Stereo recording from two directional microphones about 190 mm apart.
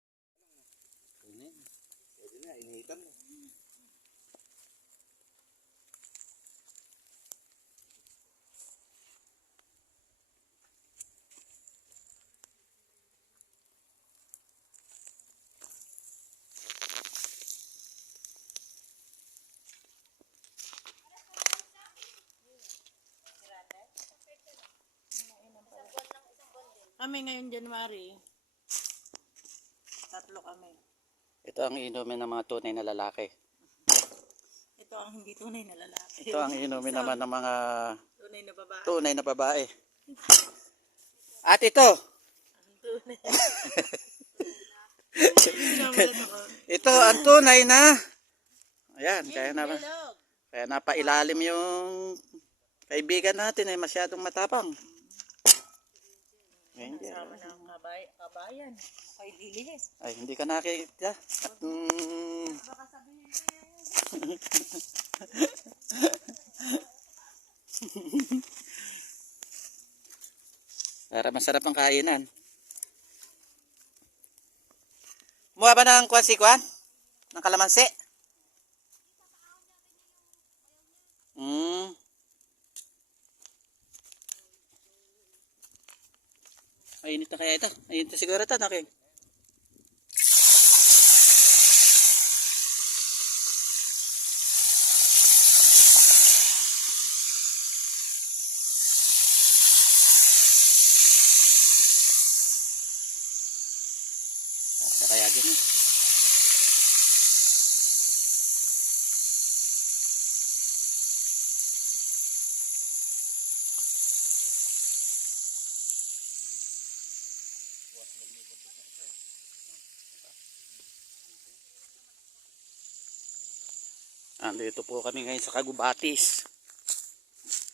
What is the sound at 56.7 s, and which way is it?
Speech, 10° left (ahead or behind).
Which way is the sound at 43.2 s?
15° left (ahead or behind).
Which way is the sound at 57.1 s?
25° left (ahead or behind).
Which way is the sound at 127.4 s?
60° right (ahead or behind).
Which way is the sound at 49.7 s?
10° right (ahead or behind).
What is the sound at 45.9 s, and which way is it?
Speech, 40° left (ahead or behind).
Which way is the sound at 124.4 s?
Centre (ahead or behind).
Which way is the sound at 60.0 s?
15° left (ahead or behind).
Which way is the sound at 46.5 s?
10° left (ahead or behind).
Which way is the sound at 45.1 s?
50° left (ahead or behind).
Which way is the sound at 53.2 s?
5° left (ahead or behind).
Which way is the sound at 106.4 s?
Centre (ahead or behind).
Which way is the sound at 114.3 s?
Centre (ahead or behind).